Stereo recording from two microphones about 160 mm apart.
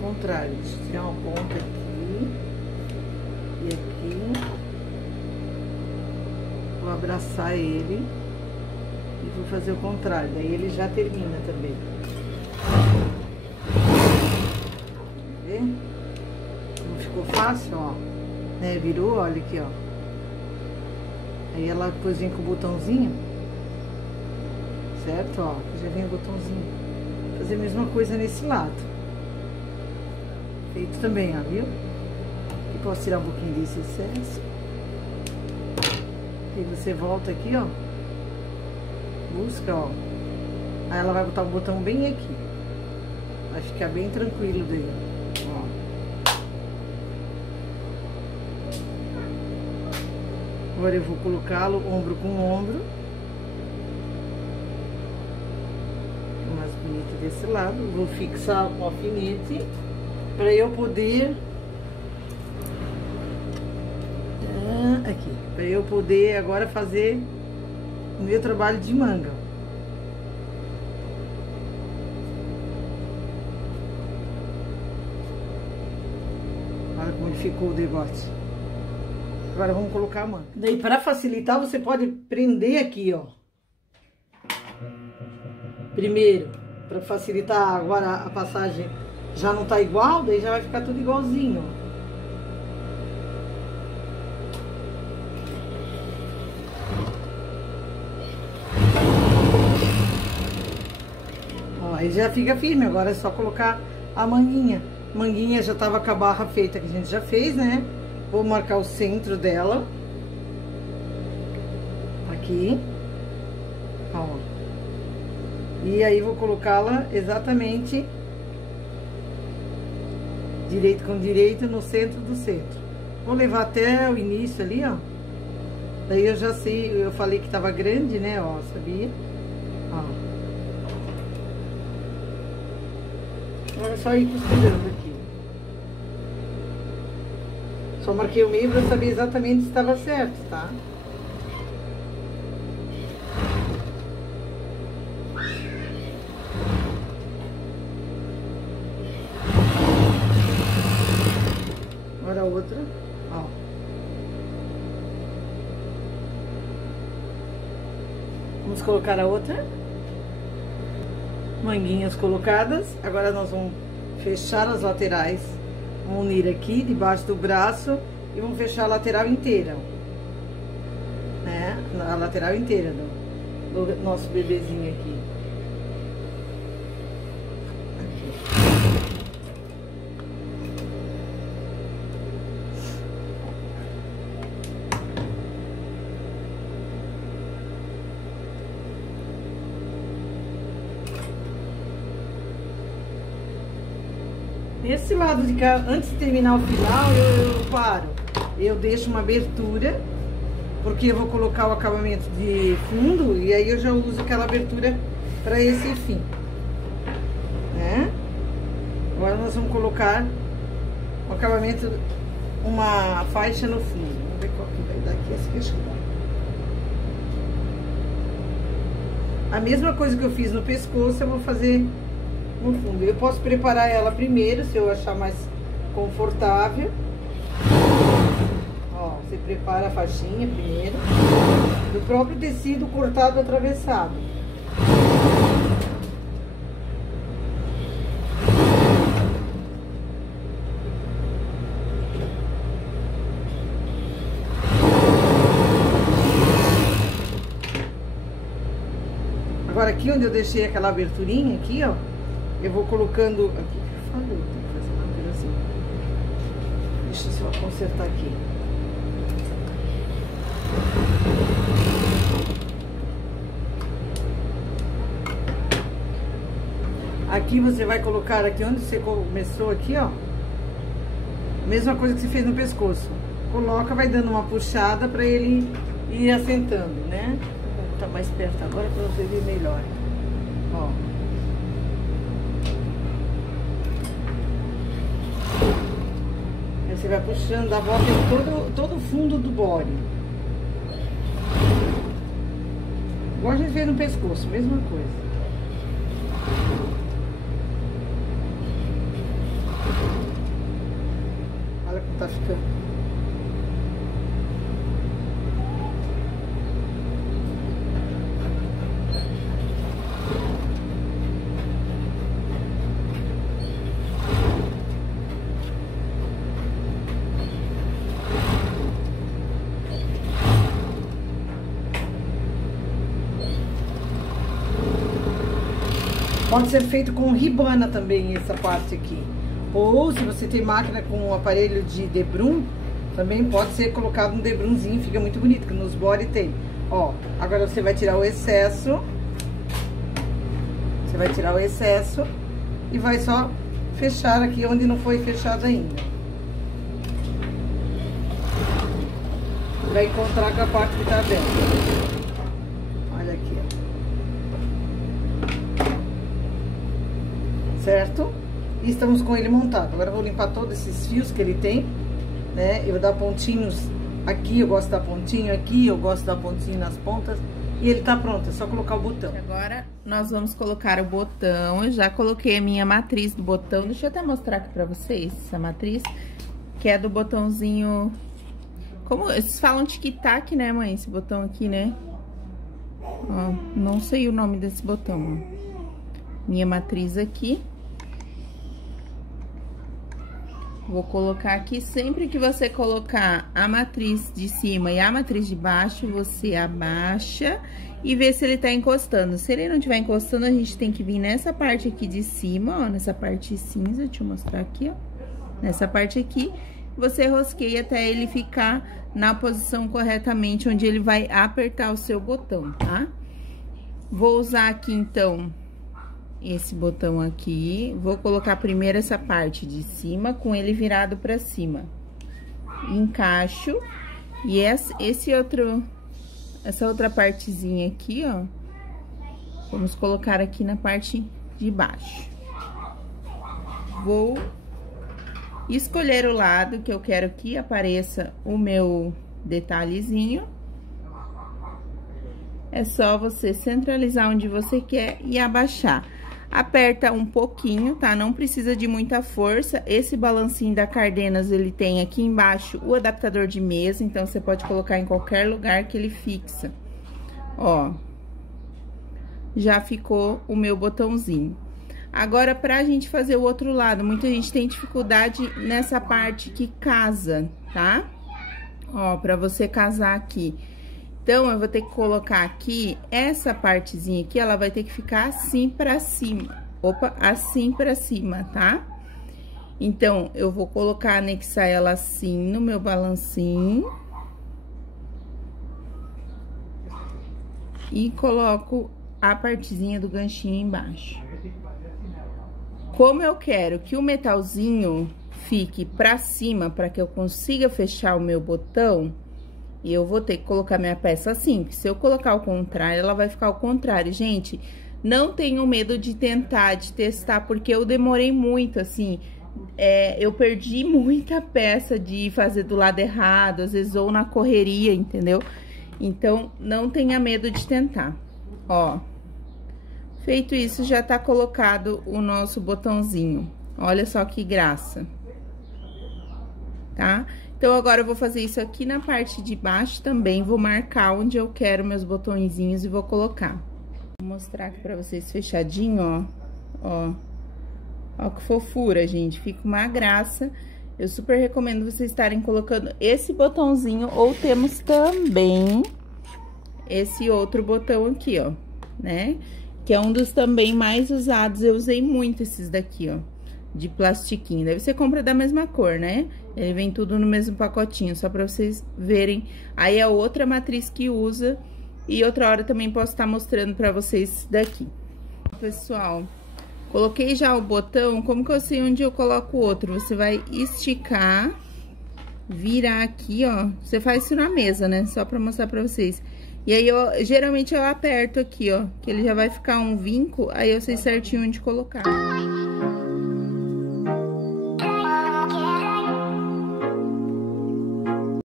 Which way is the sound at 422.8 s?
55° left (ahead or behind).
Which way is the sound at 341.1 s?
20° right (ahead or behind).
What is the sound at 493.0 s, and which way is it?
A woman's voice, 60° left (ahead or behind).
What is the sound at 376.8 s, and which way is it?
A woman's voice, 55° left (ahead or behind).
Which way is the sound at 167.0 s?
15° right (ahead or behind).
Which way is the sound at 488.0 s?
60° left (ahead or behind).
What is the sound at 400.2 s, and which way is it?
A woman's voice, 65° left (ahead or behind).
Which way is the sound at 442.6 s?
50° left (ahead or behind).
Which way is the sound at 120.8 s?
15° right (ahead or behind).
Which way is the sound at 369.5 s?
65° left (ahead or behind).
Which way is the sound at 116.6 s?
15° right (ahead or behind).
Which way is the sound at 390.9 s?
55° left (ahead or behind).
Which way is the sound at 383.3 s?
60° left (ahead or behind).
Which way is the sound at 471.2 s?
60° left (ahead or behind).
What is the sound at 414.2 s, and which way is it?
A woman's voice, 60° left (ahead or behind).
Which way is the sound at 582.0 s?
Centre (ahead or behind).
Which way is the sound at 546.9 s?
60° left (ahead or behind).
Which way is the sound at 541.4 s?
55° left (ahead or behind).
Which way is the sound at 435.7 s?
65° left (ahead or behind).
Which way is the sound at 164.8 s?
20° right (ahead or behind).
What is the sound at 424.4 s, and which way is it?
A woman's voice, 65° left (ahead or behind).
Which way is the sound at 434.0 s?
65° left (ahead or behind).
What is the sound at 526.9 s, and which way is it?
A woman's voice, 60° left (ahead or behind).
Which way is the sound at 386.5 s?
60° left (ahead or behind).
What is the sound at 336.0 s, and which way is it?
A woman's voice, 15° right (ahead or behind).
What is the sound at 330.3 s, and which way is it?
A woman's voice, 25° right (ahead or behind).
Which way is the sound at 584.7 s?
Centre (ahead or behind).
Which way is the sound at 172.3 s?
20° right (ahead or behind).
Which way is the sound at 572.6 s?
70° left (ahead or behind).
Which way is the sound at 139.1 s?
Centre (ahead or behind).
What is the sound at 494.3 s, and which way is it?
A woman's voice, 55° left (ahead or behind).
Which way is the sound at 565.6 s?
60° left (ahead or behind).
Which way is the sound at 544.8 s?
30° left (ahead or behind).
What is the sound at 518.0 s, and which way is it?
A woman's voice, 60° left (ahead or behind).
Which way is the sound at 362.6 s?
20° right (ahead or behind).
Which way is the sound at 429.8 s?
55° left (ahead or behind).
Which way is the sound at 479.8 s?
60° left (ahead or behind).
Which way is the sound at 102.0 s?
15° right (ahead or behind).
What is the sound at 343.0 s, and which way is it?
A woman's voice, 20° right (ahead or behind).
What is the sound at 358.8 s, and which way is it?
A woman's voice, 25° right (ahead or behind).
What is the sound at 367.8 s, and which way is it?
A woman's voice, 20° right (ahead or behind).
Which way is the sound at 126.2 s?
15° right (ahead or behind).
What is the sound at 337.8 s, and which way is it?
A woman's voice, 15° right (ahead or behind).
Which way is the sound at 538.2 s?
55° left (ahead or behind).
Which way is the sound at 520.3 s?
60° left (ahead or behind).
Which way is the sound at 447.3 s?
65° left (ahead or behind).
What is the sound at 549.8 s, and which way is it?
A woman's voice, 40° left (ahead or behind).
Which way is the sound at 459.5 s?
60° left (ahead or behind).